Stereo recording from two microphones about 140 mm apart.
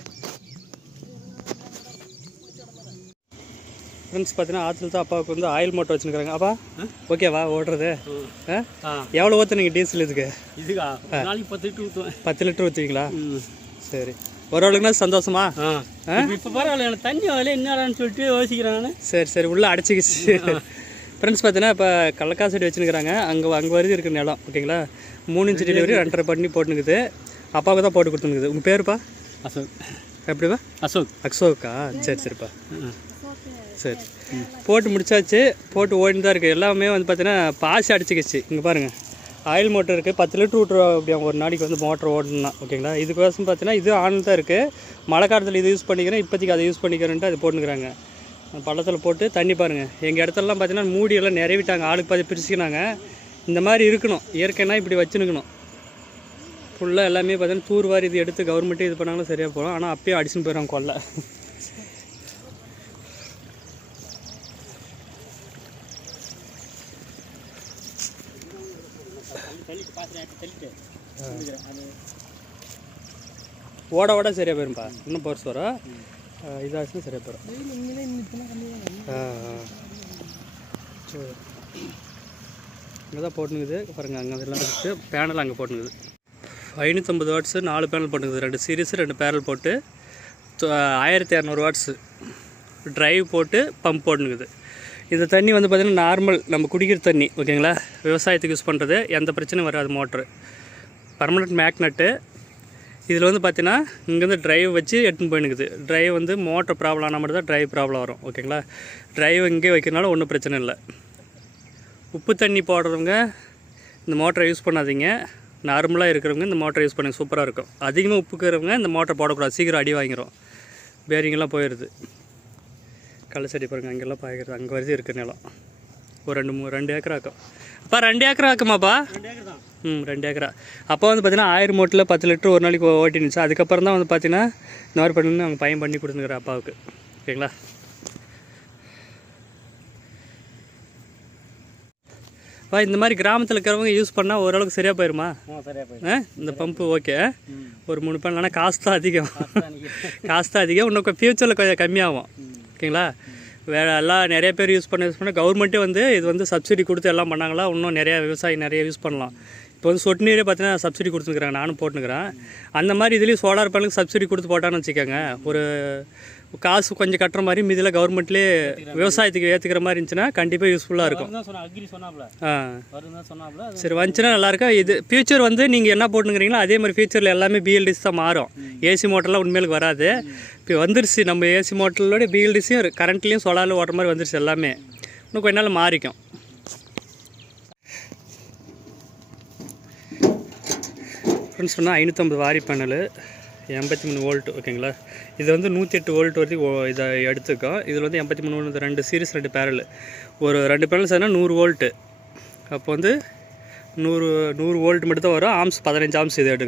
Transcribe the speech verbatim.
Friends பார்த்தீங்கன்னா ஆற்றுல தான் அப்பாவுக்கு வந்து ஆயில் மோட்டர் வச்சுருக்காங்க. அப்பா ஓகேவா ஓடுறது? எவ்வளோ ஊற்றுனீங்க டீசல் இதுக்கு? இதுக்கா நாளைக்கு பத்து லிட்டர் ஊற்றுவேன். பத்து லிட்டர் ஊற்றுவீங்களா? சரி, ஓரளவுக்குனா சந்தோஷமா? இப்போ பரவாயில்ல, எனக்கு தண்ணி வரல என்னடான்னு சொல்லிட்டு யோசிக்கிறேன் நான். சரி சரி, உள்ளே அடைச்சிக்கிச்சு. ஃப்ரெண்ட்ஸ் பார்த்தீங்கன்னா இப்போ கடலக்கா செடி வச்சுருக்கிறாங்க. அங்கே அங்கே வரைக்கும் இருக்கிற நிலம் ஓகேங்களா. மூணு இன்ச்சு டெலிவரி ரெண்டரை பண்ணி போட்டுனுக்குது. அப்பாவுக்கு தான் போட்டு கொடுத்துனுக்குது. உங்கள் பேருப்பா? அசோக். எப்படிப்பா? அசோக். அசோக்கா? சரி சரிப்பா. சரி, போட்டு முடிச்சாச்சு. போட்டு ஓடின்னு தான் இருக்குது. எல்லாமே வந்து பார்த்தீங்கன்னா பாசி அடிச்சிக்கிச்சு. இங்கே பாருங்கள், ஆயில் மோட்டர் இருக்குது. பத்து லிட்டர் விட்ருவா அப்படி ஒரு நாளைக்கு வந்து மோட்டர் ஓடணும்னா ஓகேங்களா. இதுக்கோசம் பார்த்தீங்கன்னா இது ஆனில் தான் இருக்குது. மழை காலத்தில் இது யூஸ் பண்ணிக்கிறேன், இப்போதைக்கு அதை யூஸ் பண்ணிக்கிறேன்ட்டு அது போட்டுக்கிறாங்க. பள்ளத்தில் போட்டு தண்ணி பாருங்கள். எங்கள் இடத்துலலாம் பார்த்தீங்கன்னா மூடியெல்லாம் நிறைவிட்டாங்க. ஆளுக்கு பாதி பிரிச்சுக்கினாங்க. இந்த மாதிரி இருக்கணும், இயற்கைனா இப்படி வச்சுருக்கணும். ஃபுல்லாக எல்லாமே பார்த்தீங்கன்னா தூர்வாரி இது எடுத்து கவர்மெண்ட்டே இது பண்ணாங்களும் சரியாக போகும். ஆனால் அப்பயும் அடிச்சுன்னு போயிடுறாங்க கொல்லை. ஓட ஓட சரியாக போயிரும்பா. இன்னும் பர்ஸ் வரும், இதாச்சுன்னா சரியாக போயிடும். இங்கே தான் போட்டுனுக்குது பாருங்கள். அங்கே எல்லாம் இருக்குது. பேனல் அங்கே போட்டுனுக்குது. ஐநூற்றம்பது வாட்ஸு நாலு பேனல் போட்டுக்குது. ரெண்டு சீரீஸு ரெண்டு பேனல் போட்டு ஆயிரத்தி இரநூறு வாட்ஸு ட்ரைவ் போட்டு பம்ப் போட்டுனுக்குது. இந்த தண்ணி வந்து பார்த்திங்கன்னா நார்மல் நம்ம குடிக்கிற தண்ணி ஓகேங்களா. விவசாயத்துக்கு யூஸ் பண்ணுறது, எந்த பிரச்சனையும் வராது. Motor permanent magnet. இதில் வந்து பார்த்திங்கன்னா இங்கேருந்து ட்ரைவ் வச்சு எடுத்துன்னு போயினுக்குது. ட்ரைவ் வந்து மோட்டர் ப்ராப்ளம் ஆனால் மட்டும் தான் ட்ரைவ் ப்ராப்ளம் வரும் ஓகேங்களா. ட்ரைவ் இங்கே வைக்கிறனால ஒன்றும் பிரச்சனை இல்லை. உப்பு தண்ணி போடுறவங்க இந்த மோட்டரை யூஸ் பண்ணாதீங்க. நார்மலாக இருக்கிறவங்க இந்த மோட்டரை யூஸ் பண்ணி சூப்பராக இருக்கும். அதிகமாக உப்பு இருக்கிறவங்க இந்த மோட்டரை போடக்கூடாது, சீக்கிரம் அடி வாங்கிடும். பேரிங்கெல்லாம் போயிடுது. கடலை செடி பாருங்கள், அங்கெல்லாம் பாய்க்கிறது. அங்கே வரைக்கும் இருக்கிற நிலம் ஒரு ரெண்டு மூணு ரெண்டு ஏக்கரா ஆக்கும். அப்பா ரெண்டு ஏக்கரா ஆக்குமாப்பா? ம் ரெண்டு ஏக்கரா. அப்போ வந்து பார்த்தீங்கன்னா ஆயிரம் மூட்டில் பத்து லிட்டர் ஒரு நாளைக்கு ஓட்டினுச்சு. அதுக்கப்புறம் தான் வந்து பார்த்தீங்கன்னா இந்த மாதிரி பண்ணி அவங்க பையன் பண்ணி கொடுத்துருக்குற அப்பாவுக்கு ஓகேங்களா. அப்பா இந்த மாதிரி கிராமத்தில் இருக்கிறவங்க யூஸ் பண்ணால் ஓரளவுக்கு சரியாக போயிடுமா? ஆ இந்த பம்பு ஓகே. ஒரு மூணு பேன். ஆனால் காசு தான் அதிகம். காசு தான் அதிகம். இன்னும் ஃபியூச்சரில் கொஞ்சம் கம்மியாகும் ஓகேங்களா. வேறு எல்லாம் நிறைய பேர் யூஸ் பண்ண யூஸ் பண்ண கவர்மெண்ட்டே வந்து இது வந்து சப்சிடி கொடுத்து எல்லாம் பண்ணாங்களா. இன்னும் நிறையா விவசாயி நிறைய யூஸ் பண்ணலாம். இப்போ வந்து சொட்டு நீரே பார்த்தீங்கன்னா சப்சிடி கொடுத்துருக்குறாங்க. நானும் போட்டுக்கிறேன். அந்த மாதிரி இதுலேயும் சோலார் பேனலுக்கு சப்சிடி கொடுத்து போட்டான்னு வச்சுக்கோங்க. ஒரு காசு கொஞ்சம் கட்டுற மாதிரி மீதியில் கவர்மெண்ட்லேயே விவசாயத்துக்கு ஏற்றுக்கிற மாதிரி இருந்துச்சுன்னா கண்டிப்பாக யூஸ்ஃபுல்லாக இருக்கும். ஆ சரி வந்துச்சுன்னா நல்லாயிருக்கும். இது ஃபியூச்சர் வந்து நீங்கள் என்ன போட்டுக்கிறீங்களோ அதே மாதிரி ஃபியூச்சரில் எல்லாமே பிஎல்டிசி தான் மாறும். ஏசி மோட்டர்லாம் உண்மையிலுக்கு வராது. இப்போ வந்துருச்சு நம்ம ஏசி மோட்டரோட பிஎல்டிசியும் கரண்ட்லேயும் சோலாரில் ஓட்டுற மாதிரி வந்துருச்சு. எல்லாமே இன்னும் கொஞ்ச நாள் மாறிக்கும். ஃப்ரெண்ட்ஸ் சொன்னால் ஐநூற்றம்பது வாரி பேனலு எண்பத்தி மூணு வோல்ட்டு ஓகேங்களா. இது வந்து நூற்றி எட்டு வோல்ட் வரைக்கும் இதை எடுத்துக்கோம். இதில் வந்து எண்பத்தி மூணு வோல்ட் ரெண்டு சீரிஸ் ரெண்டு பேரல். ஒரு ரெண்டு பேனல் சேர்னால் நூறு வோல்ட்டு. அப்போ வந்து நூறு நூறு வோல்ட் மட்டும் தான் வரும். ஆம்ஸ் பதினஞ்சு ஆம்ஸ் இது எடுக்குது.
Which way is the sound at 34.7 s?
Centre (ahead or behind).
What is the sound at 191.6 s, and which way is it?
Speech, 10° left (ahead or behind).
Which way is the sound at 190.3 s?
50° left (ahead or behind).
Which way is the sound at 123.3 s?
Centre (ahead or behind).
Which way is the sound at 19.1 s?
Centre (ahead or behind).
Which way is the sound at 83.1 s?
5° left (ahead or behind).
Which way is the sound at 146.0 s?
5° right (ahead or behind).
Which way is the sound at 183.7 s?
5° right (ahead or behind).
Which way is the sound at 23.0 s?
Centre (ahead or behind).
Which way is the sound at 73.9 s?
15° left (ahead or behind).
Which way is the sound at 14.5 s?
5° right (ahead or behind).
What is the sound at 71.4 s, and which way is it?
Speech, 90° left.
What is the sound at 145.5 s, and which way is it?
Speech, 10° left (ahead or behind).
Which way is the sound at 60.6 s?
25° left (ahead or behind).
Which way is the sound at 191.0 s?
10° left (ahead or behind).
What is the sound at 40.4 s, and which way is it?
Speech, 20° left (ahead or behind).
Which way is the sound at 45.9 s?
5° left (ahead or behind).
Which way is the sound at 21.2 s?
15° left (ahead or behind).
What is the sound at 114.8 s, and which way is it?
A man's voice, 5° left (ahead or behind).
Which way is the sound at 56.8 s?
Centre (ahead or behind).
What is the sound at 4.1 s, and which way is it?
Speech, centre (ahead or behind).